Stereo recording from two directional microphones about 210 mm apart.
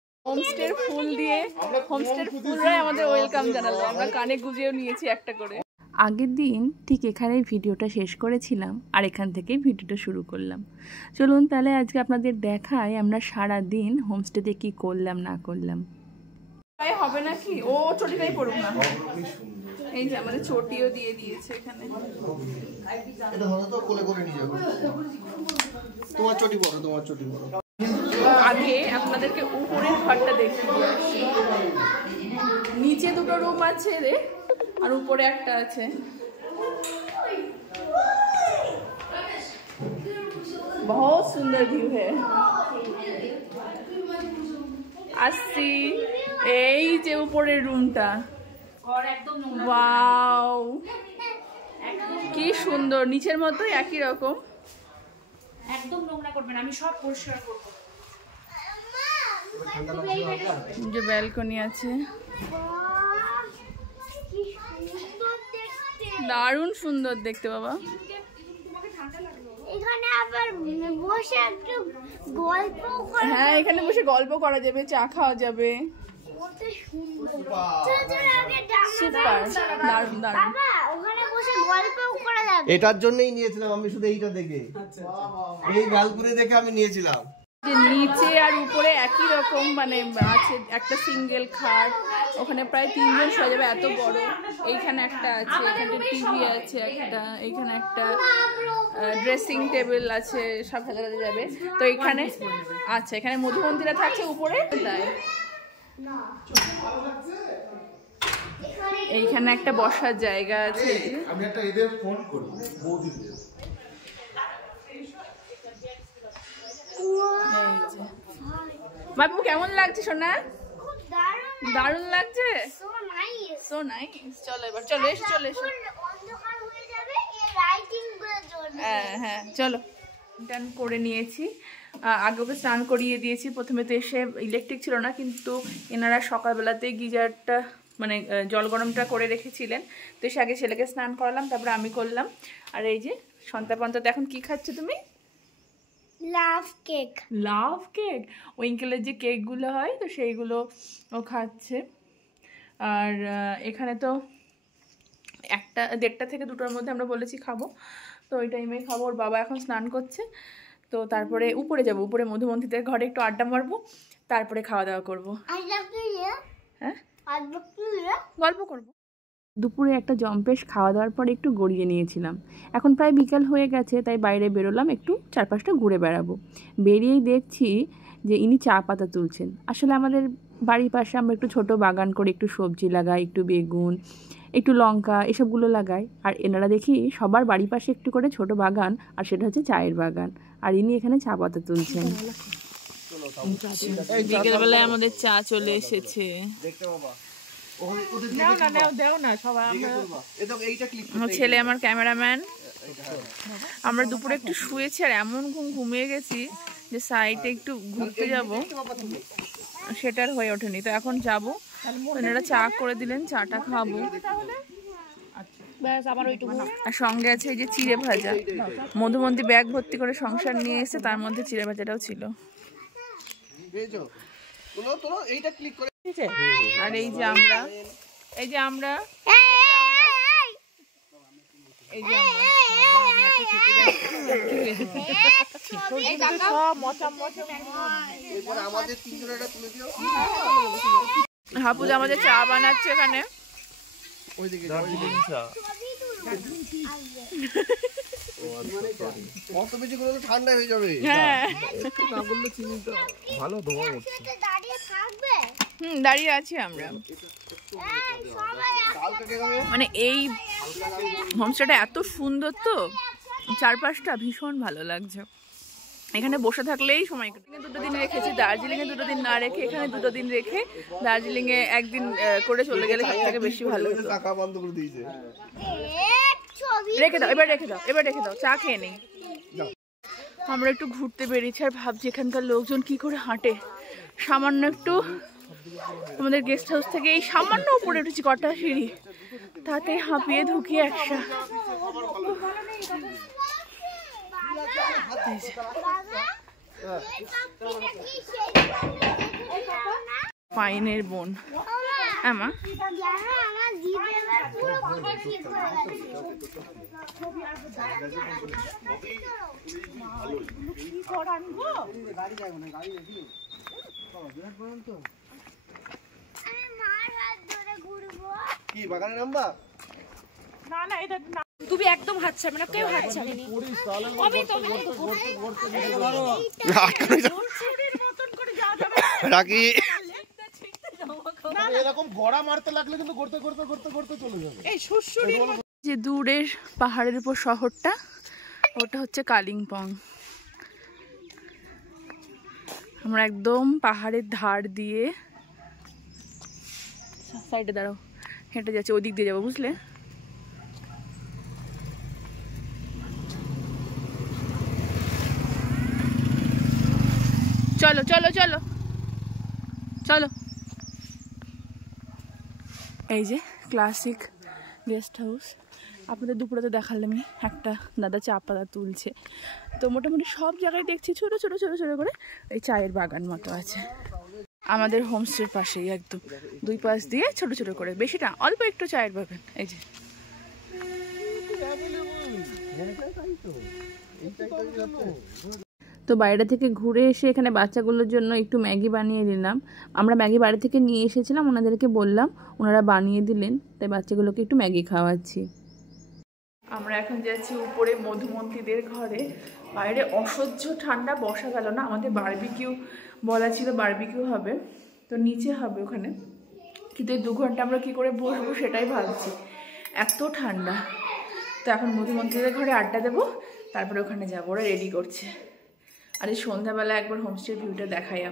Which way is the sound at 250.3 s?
50° right (ahead or behind).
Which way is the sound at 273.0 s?
30° left (ahead or behind).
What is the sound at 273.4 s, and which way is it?
Speech, 5° left (ahead or behind).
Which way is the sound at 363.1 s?
15° right (ahead or behind).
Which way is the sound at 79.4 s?
15° right (ahead or behind).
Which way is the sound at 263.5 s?
10° left (ahead or behind).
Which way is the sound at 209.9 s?
Centre (ahead or behind).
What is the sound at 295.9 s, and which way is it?
A child's voice, 15° left (ahead or behind).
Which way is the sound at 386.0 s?
15° right (ahead or behind).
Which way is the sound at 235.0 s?
15° left (ahead or behind).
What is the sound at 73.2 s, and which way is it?
A woman's voice, 15° right (ahead or behind).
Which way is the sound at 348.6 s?
10° left (ahead or behind).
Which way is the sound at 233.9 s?
35° left (ahead or behind).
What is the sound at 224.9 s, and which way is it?
A woman's voice, 25° left (ahead or behind).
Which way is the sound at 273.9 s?
40° left (ahead or behind).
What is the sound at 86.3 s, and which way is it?
A man's voice, 50° right (ahead or behind).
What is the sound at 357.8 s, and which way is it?
Speech, 10° left (ahead or behind).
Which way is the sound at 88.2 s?
10° left (ahead or behind).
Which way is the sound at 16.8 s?
10° left (ahead or behind).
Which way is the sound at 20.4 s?
10° left (ahead or behind).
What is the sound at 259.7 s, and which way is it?
A child's voice, 5° left (ahead or behind).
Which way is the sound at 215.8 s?
35° left (ahead or behind).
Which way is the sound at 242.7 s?
40° right (ahead or behind).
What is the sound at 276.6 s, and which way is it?
Speech, 20° left (ahead or behind).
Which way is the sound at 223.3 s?
25° left (ahead or behind).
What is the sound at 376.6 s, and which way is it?
Speech, 15° left (ahead or behind).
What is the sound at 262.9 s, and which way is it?
Children playing, 15° right (ahead or behind).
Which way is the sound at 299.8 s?
10° left (ahead or behind).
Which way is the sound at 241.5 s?
5° left (ahead or behind).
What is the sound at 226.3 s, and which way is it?
Speech, 10° left (ahead or behind).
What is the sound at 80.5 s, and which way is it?
A child's voice, 15° left (ahead or behind).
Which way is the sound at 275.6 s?
40° left (ahead or behind).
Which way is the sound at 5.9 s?
15° right (ahead or behind).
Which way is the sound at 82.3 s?
5° left (ahead or behind).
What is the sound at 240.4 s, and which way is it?
A child's voice, 20° left (ahead or behind).